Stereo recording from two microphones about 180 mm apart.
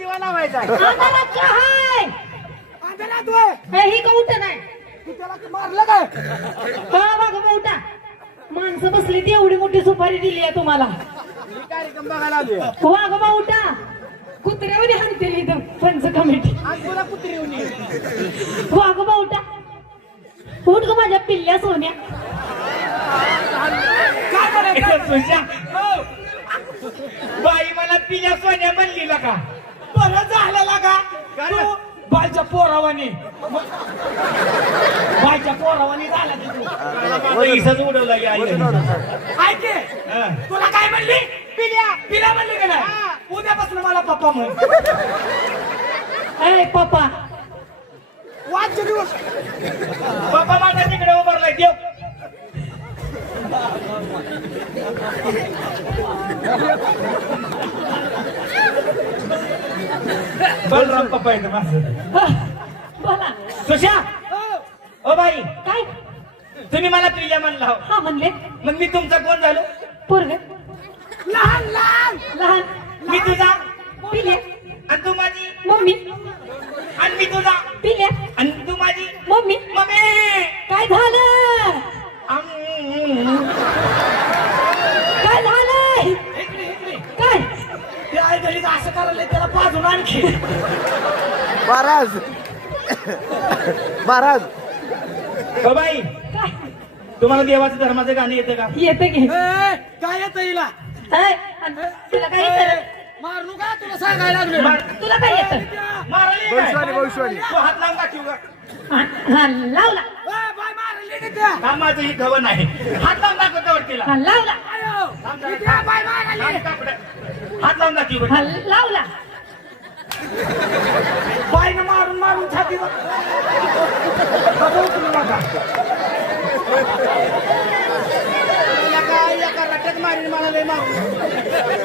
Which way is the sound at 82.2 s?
35° right (ahead or behind).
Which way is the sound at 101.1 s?
40° right (ahead or behind).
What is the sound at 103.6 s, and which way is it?
Speech, centre (ahead or behind).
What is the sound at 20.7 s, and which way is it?
A woman's voice, 35° right (ahead or behind).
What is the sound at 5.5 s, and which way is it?
A man's voice, 20° left (ahead or behind).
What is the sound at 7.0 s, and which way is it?
A man's voice, 40° right (ahead or behind).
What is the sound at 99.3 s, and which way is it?
Speech, centre (ahead or behind).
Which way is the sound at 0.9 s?
40° right (ahead or behind).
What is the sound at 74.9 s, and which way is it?
A woman's voice, 50° right (ahead or behind).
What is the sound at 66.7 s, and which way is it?
A man's voice, 35° right (ahead or behind).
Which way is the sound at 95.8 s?
30° right (ahead or behind).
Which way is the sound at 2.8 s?
55° left (ahead or behind).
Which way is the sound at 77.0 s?
35° right (ahead or behind).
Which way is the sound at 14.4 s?
50° right (ahead or behind).